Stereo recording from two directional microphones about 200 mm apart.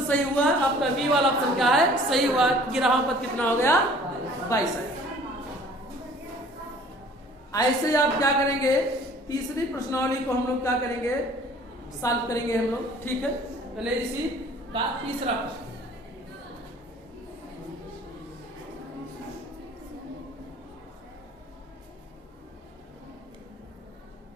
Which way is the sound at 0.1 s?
5° left (ahead or behind).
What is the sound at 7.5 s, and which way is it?
A woman's voice, 15° left (ahead or behind).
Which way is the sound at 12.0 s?
15° left (ahead or behind).